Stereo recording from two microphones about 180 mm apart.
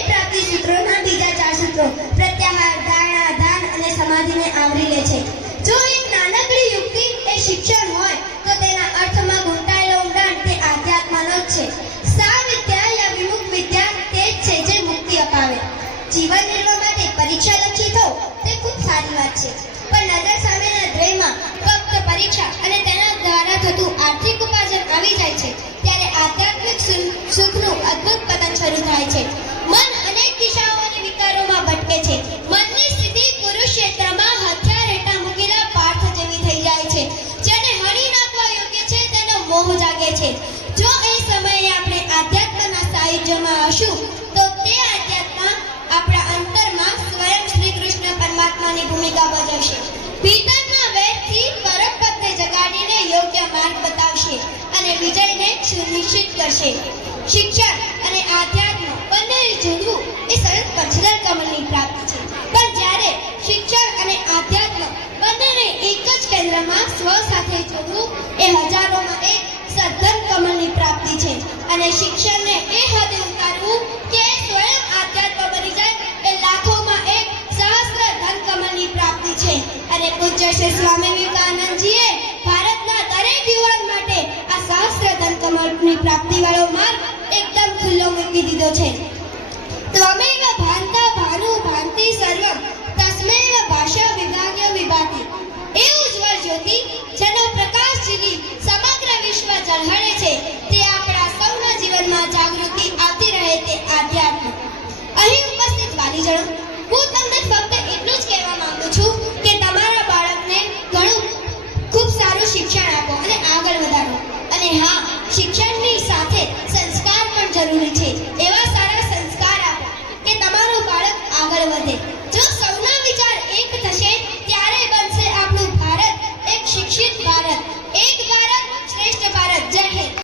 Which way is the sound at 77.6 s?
40° right (ahead or behind).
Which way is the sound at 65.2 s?
40° right (ahead or behind).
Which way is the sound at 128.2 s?
40° right (ahead or behind).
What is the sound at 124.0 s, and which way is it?
Child singing, 40° right (ahead or behind).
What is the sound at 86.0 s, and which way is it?
Music, 40° right (ahead or behind).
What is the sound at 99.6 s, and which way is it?
Music, 35° right (ahead or behind).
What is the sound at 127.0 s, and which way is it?
Music, 35° right (ahead or behind).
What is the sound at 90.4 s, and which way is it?
Music, 40° right (ahead or behind).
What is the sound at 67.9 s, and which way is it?
Child singing, 35° right (ahead or behind).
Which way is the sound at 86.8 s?
40° right (ahead or behind).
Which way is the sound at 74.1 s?
40° right (ahead or behind).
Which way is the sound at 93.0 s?
35° right (ahead or behind).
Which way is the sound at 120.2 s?
35° right (ahead or behind).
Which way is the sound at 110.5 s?
35° right (ahead or behind).